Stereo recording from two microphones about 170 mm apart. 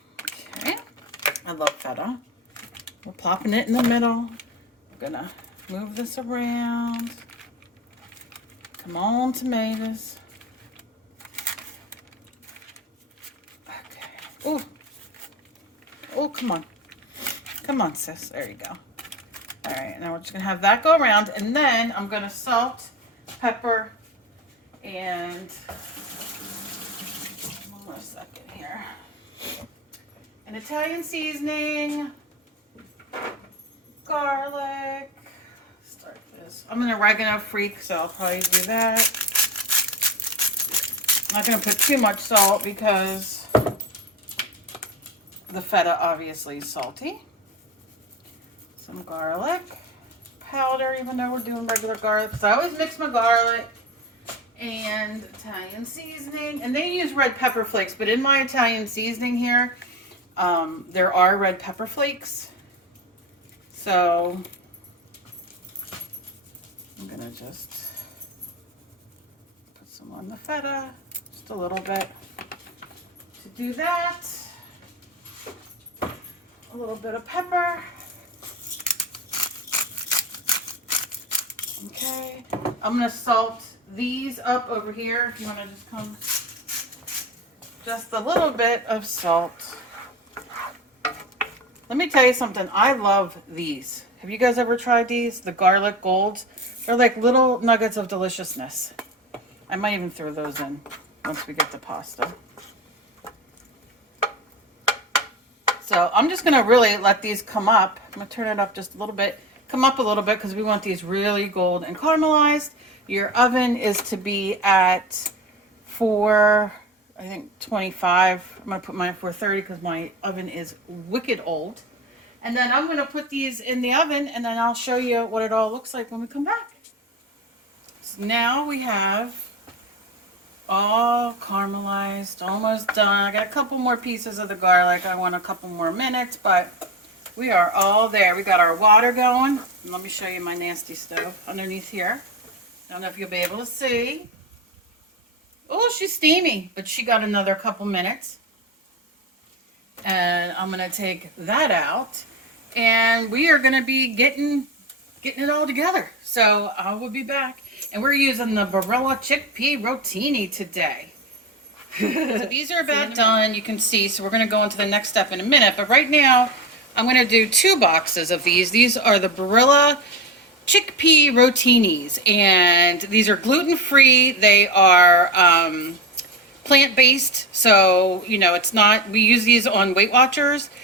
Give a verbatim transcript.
Okay, I love feta. We're plopping it in the middle. I'm gonna move this around. Come on, tomatoes. Okay. Ooh. Oh, come on. Come on, sis. There you go. All right, now we're just gonna have that go around, and then I'm gonna salt, pepper, and one more second here. An Italian seasoning, garlic. Start this. I'm an oregano freak, so I'll probably do that. I'm not gonna put too much salt because the feta obviously is salty. Some garlic powder, even though we're doing regular garlic. So I always mix my garlic and Italian seasoning. And they use red pepper flakes, but in my Italian seasoning here, um, there are red pepper flakes. So I'm going to just put some on the feta, just a little bit to do that. A little bit of pepper. Okay, I'm going to salt these up over here. If you want to just come, just a little bit of salt. Let me tell you something. I love these. Have you guys ever tried these? The garlic golds. They're like little nuggets of deliciousness. I might even throw those in once we get the pasta. So I'm just going to really let these come up. I'm going to turn it up just a little bit. Come up a little bit because we want these really gold and caramelized. Your oven is to be at four, I think twenty-five. I'm going to put mine at four thirty because my oven is wicked old. And then I'm going to put these in the oven, and then I'll show you what it all looks like when we come back. So now we have all caramelized, almost done. I got a couple more pieces of the garlic. I want a couple more minutes, but we are all there. We got our water going. And let me show you my nasty stove underneath here. I don't know if you'll be able to see. Oh, she's steamy, but she got another couple minutes. And I'm going to take that out. And we are going to be getting getting it all together. So I will be back. And we're using the Barilla Chickpea Rotini today. So these are about done, you can see. So we're going to go into the next step in a minute. But right now, I'm going to do two boxes of these. These are the Barilla Chickpea Rotinis, and these are gluten-free. They are um, plant-based, so, you know, it's not, we use these on Weight Watchers,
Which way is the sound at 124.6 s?
30° right (ahead or behind).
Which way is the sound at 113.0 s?
5° left (ahead or behind).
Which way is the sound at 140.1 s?
90° right.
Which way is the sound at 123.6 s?
50° right (ahead or behind).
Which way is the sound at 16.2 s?
85° left.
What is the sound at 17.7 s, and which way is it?
Speech, 75° left (ahead or behind).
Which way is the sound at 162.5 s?
90° left.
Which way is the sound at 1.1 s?
25° left (ahead or behind).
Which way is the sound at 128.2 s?
90° right.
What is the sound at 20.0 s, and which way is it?
Speech, 90° left.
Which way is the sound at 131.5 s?
90° right.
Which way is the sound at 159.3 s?
60° right (ahead or behind).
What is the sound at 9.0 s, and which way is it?
Speech, 80° left.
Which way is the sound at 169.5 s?
90° left.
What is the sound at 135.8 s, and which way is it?
Speech, 90° right.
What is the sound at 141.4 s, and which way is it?
A woman's voice, 60° right (ahead or behind).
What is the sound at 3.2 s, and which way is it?
Speech, 90° left.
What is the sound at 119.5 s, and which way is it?
A woman's voice, 45° right (ahead or behind).